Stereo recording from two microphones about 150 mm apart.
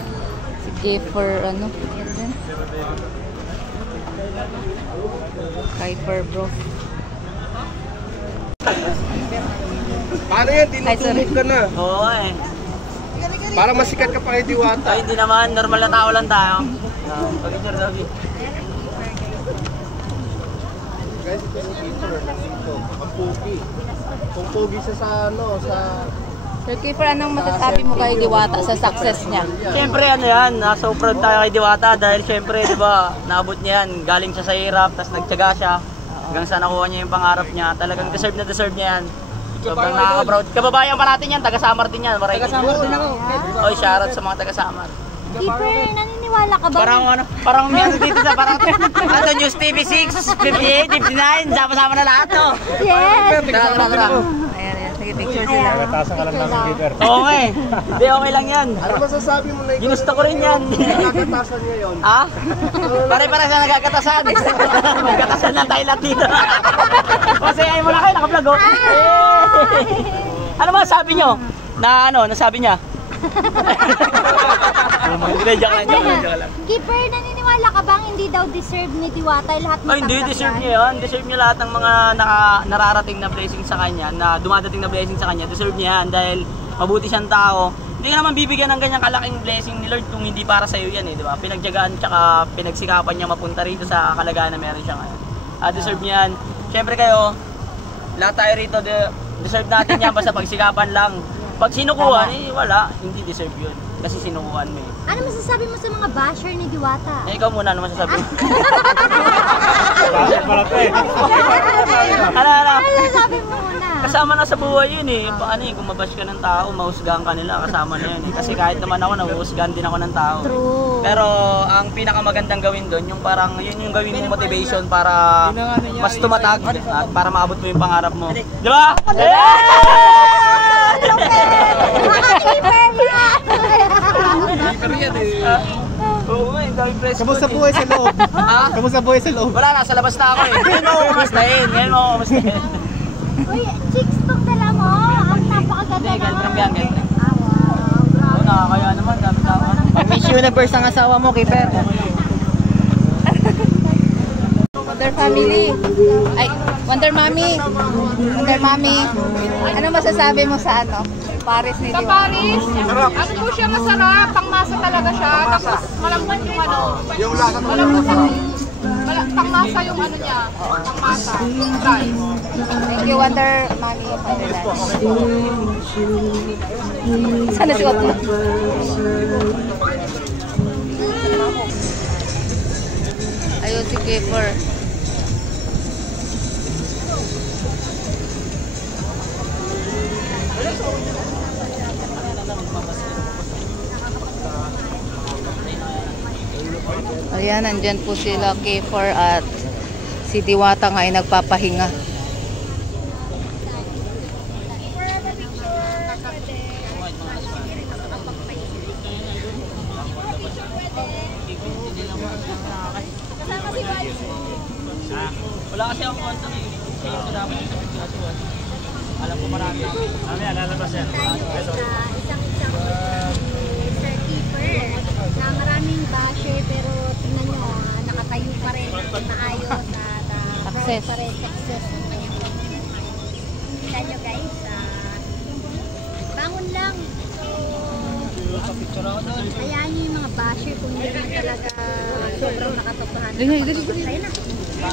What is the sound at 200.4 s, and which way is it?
Speech, 10° left (ahead or behind).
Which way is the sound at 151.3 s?
90° right.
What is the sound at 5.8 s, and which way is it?
Speech, 10° right (ahead or behind).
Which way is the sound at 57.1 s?
5° right (ahead or behind).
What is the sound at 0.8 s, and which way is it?
Speech, 30° right (ahead or behind).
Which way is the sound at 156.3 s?
30° right (ahead or behind).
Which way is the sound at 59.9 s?
20° right (ahead or behind).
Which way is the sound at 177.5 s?
10° right (ahead or behind).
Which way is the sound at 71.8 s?
45° right (ahead or behind).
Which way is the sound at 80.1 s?
10° right (ahead or behind).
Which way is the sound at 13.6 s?
90° right.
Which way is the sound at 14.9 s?
15° right (ahead or behind).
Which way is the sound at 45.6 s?
40° left (ahead or behind).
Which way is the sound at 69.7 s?
50° left (ahead or behind).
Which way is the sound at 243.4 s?
35° right (ahead or behind).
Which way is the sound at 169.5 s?
25° right (ahead or behind).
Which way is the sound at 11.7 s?
15° right (ahead or behind).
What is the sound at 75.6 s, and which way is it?
Speech, 90° right.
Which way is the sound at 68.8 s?
25° left (ahead or behind).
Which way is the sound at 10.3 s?
90° right.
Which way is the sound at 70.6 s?
15° right (ahead or behind).